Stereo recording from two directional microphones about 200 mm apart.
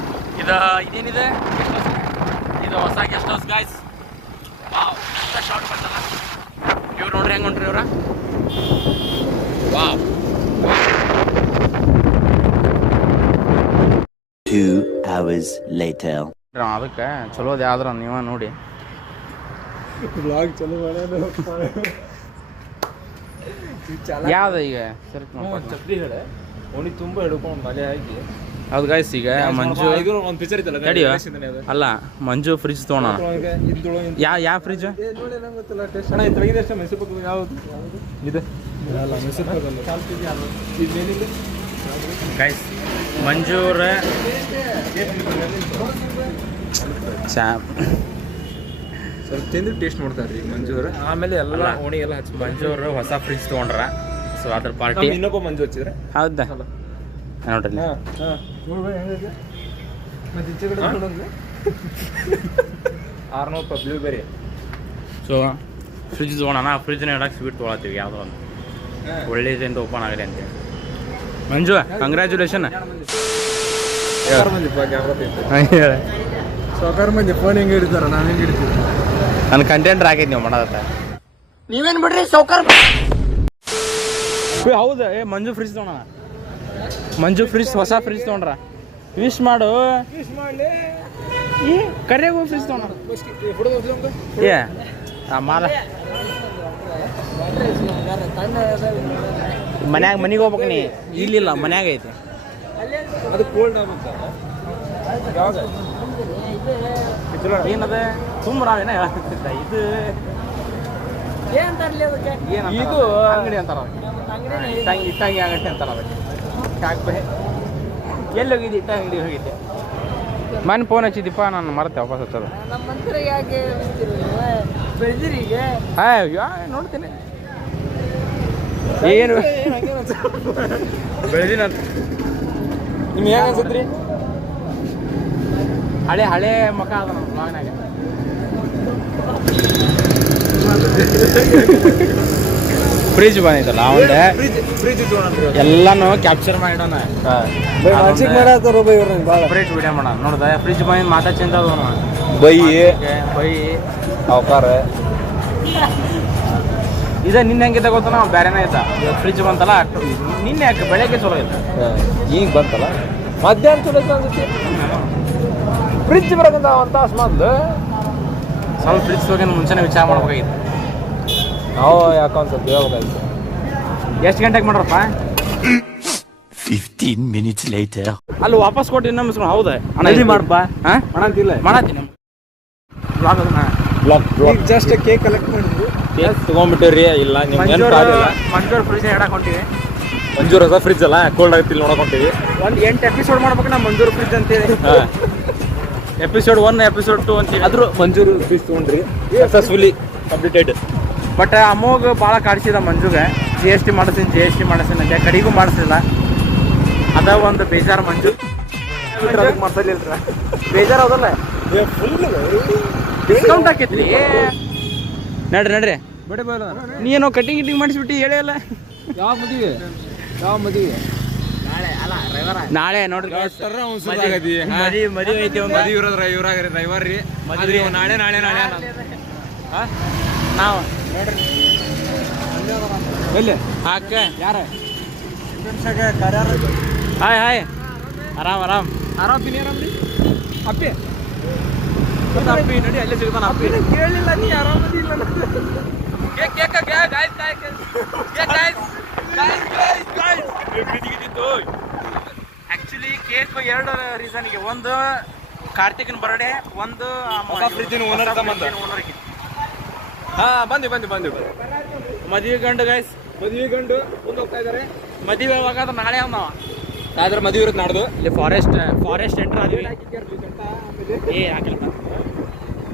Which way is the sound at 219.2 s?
50° right (ahead or behind).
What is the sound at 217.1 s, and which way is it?
A man's voice, centre (ahead or behind).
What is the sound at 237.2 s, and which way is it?
Speech, 10° left (ahead or behind).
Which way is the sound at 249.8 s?
35° right (ahead or behind).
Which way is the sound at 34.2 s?
25° right (ahead or behind).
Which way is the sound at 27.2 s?
20° right (ahead or behind).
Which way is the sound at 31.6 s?
30° right (ahead or behind).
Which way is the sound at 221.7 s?
15° left (ahead or behind).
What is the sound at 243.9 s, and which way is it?
Speech, 15° left (ahead or behind).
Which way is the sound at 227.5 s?
40° right (ahead or behind).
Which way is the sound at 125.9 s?
10° right (ahead or behind).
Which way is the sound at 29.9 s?
35° right (ahead or behind).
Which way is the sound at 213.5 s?
15° left (ahead or behind).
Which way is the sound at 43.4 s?
15° left (ahead or behind).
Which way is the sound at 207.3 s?
15° left (ahead or behind).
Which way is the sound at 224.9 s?
10° left (ahead or behind).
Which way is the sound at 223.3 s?
30° left (ahead or behind).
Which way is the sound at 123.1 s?
Centre (ahead or behind).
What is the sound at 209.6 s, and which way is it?
Speech, 10° left (ahead or behind).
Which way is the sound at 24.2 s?
15° right (ahead or behind).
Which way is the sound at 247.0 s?
Centre (ahead or behind).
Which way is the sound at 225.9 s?
40° right (ahead or behind).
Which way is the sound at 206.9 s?
Centre (ahead or behind).